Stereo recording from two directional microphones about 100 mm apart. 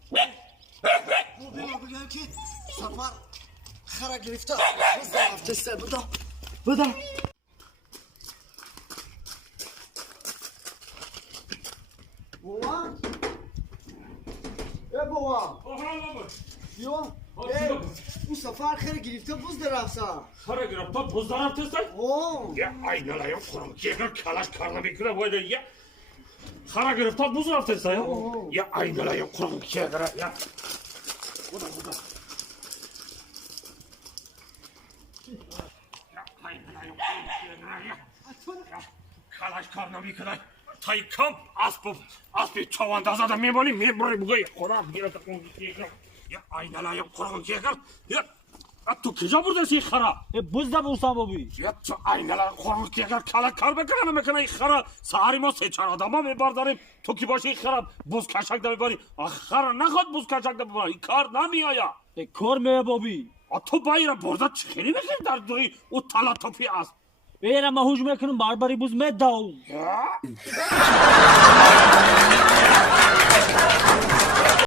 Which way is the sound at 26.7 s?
45° left (ahead or behind).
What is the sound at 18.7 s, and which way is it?
A man's voice, 35° left (ahead or behind).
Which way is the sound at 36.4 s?
20° right (ahead or behind).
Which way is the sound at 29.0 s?
35° left (ahead or behind).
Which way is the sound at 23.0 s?
50° left (ahead or behind).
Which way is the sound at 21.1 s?
40° left (ahead or behind).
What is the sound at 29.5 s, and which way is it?
Speech, 15° left (ahead or behind).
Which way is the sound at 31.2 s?
Centre (ahead or behind).